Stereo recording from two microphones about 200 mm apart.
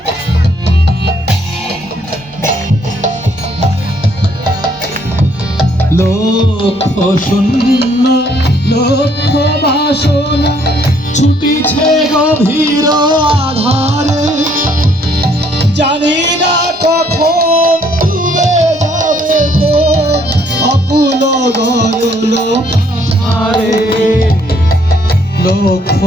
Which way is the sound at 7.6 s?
55° left (ahead or behind).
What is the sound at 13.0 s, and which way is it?
Music, 25° right (ahead or behind).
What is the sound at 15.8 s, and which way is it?
Music, 60° right (ahead or behind).